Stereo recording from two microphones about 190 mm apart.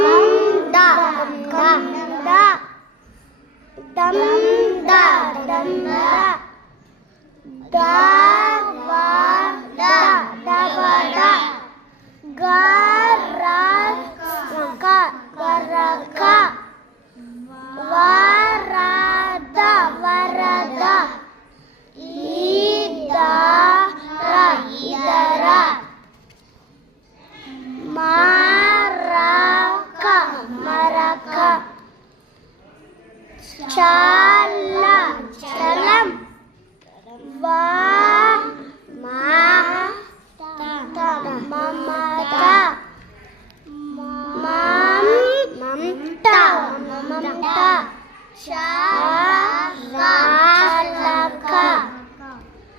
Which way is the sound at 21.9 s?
10° left (ahead or behind).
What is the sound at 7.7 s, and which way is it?
Child singing, 10° right (ahead or behind).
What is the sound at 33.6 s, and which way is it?
Child singing, 5° right (ahead or behind).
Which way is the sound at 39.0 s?
30° left (ahead or behind).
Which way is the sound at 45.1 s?
30° left (ahead or behind).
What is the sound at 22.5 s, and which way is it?
Child singing, 10° right (ahead or behind).